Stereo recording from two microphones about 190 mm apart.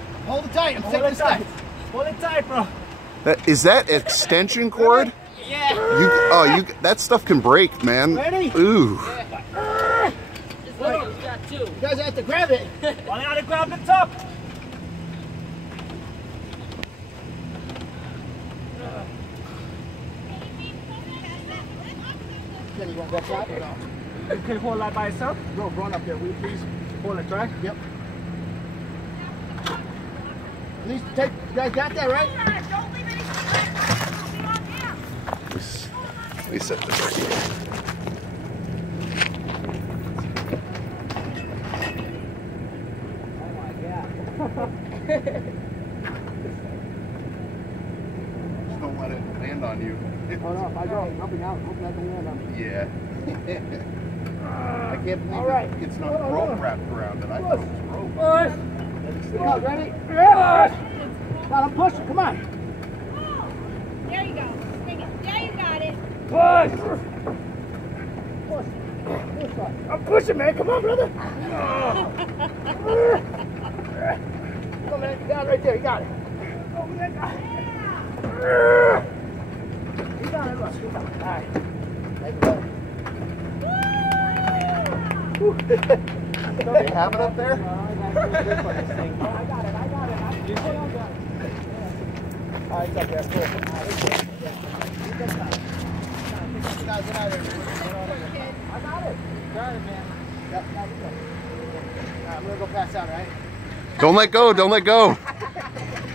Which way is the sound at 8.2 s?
Centre (ahead or behind).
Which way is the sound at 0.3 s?
Centre (ahead or behind).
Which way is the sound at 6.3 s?
15° right (ahead or behind).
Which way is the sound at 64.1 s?
45° right (ahead or behind).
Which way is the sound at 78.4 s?
10° left (ahead or behind).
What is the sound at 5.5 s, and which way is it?
Livestock, centre (ahead or behind).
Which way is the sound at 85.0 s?
45° right (ahead or behind).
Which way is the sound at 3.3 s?
15° right (ahead or behind).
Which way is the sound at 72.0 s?
45° right (ahead or behind).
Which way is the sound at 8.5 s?
15° right (ahead or behind).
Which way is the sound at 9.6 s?
Centre (ahead or behind).